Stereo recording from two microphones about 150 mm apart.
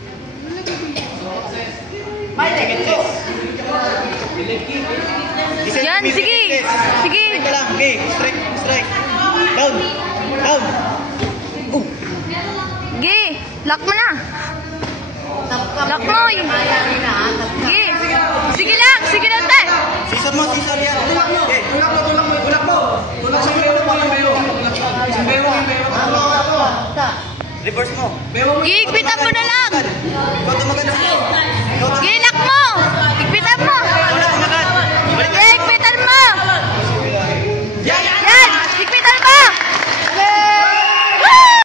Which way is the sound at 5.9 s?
10° right (ahead or behind).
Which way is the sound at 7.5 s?
60° left (ahead or behind).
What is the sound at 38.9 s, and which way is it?
Run, 10° right (ahead or behind).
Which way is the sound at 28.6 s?
5° right (ahead or behind).